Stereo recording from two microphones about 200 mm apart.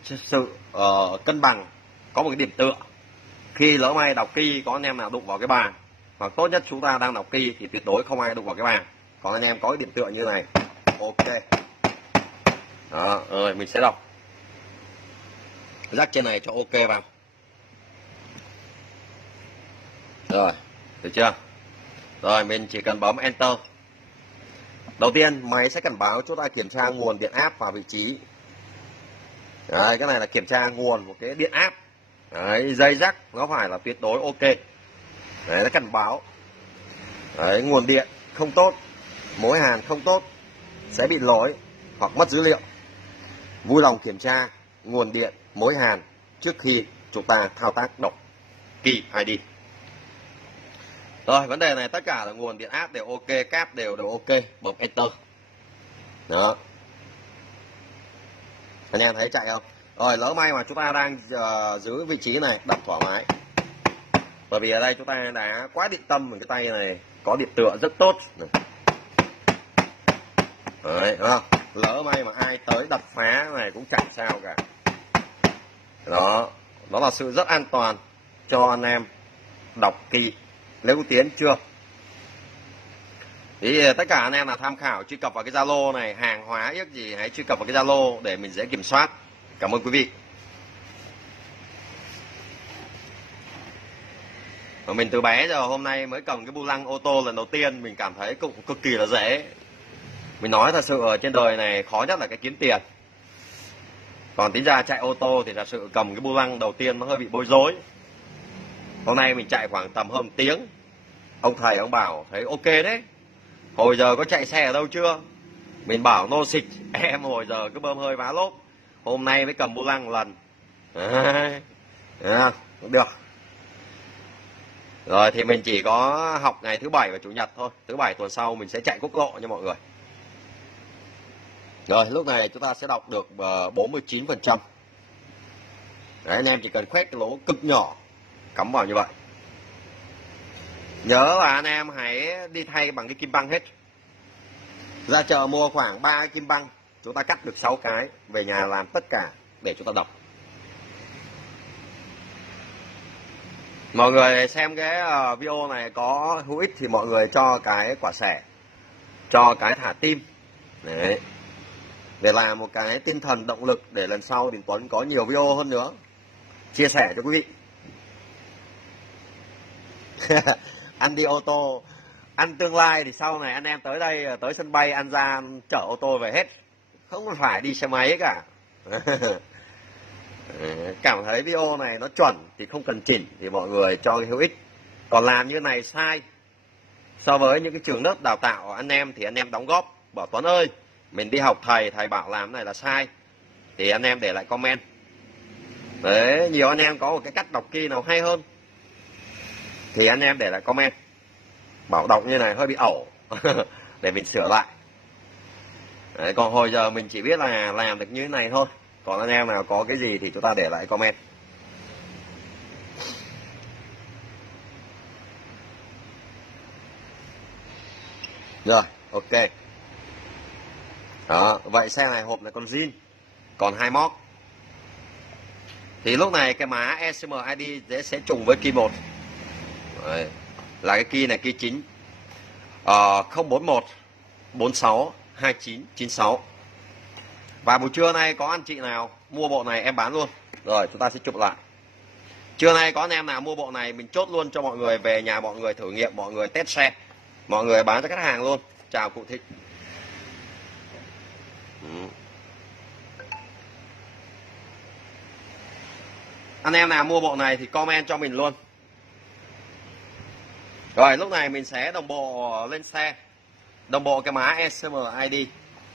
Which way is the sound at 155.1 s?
10° left (ahead or behind).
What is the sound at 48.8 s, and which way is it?
A man's voice, centre (ahead or behind).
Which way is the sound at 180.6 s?
5° left (ahead or behind).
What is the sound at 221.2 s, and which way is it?
Speech, 20° left (ahead or behind).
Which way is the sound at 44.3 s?
15° left (ahead or behind).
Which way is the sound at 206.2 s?
10° left (ahead or behind).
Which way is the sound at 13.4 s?
Centre (ahead or behind).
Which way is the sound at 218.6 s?
15° left (ahead or behind).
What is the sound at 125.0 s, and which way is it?
A man's voice, 5° left (ahead or behind).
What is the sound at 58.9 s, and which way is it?
A man's voice, 20° left (ahead or behind).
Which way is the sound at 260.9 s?
5° right (ahead or behind).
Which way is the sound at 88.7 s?
5° left (ahead or behind).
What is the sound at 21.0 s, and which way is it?
A man's voice, 5° left (ahead or behind).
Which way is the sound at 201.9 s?
10° left (ahead or behind).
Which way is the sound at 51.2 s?
5° left (ahead or behind).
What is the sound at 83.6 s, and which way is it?
A man's voice, 5° left (ahead or behind).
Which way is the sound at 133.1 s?
25° left (ahead or behind).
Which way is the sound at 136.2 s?
15° left (ahead or behind).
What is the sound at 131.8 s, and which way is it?
A man's voice, 20° left (ahead or behind).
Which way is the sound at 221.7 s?
15° left (ahead or behind).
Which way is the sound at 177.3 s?
10° left (ahead or behind).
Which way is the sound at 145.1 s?
20° left (ahead or behind).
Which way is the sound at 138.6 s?
5° left (ahead or behind).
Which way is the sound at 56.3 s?
20° left (ahead or behind).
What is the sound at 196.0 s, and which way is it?
A man's voice, 10° left (ahead or behind).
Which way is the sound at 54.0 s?
20° left (ahead or behind).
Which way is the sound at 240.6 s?
10° right (ahead or behind).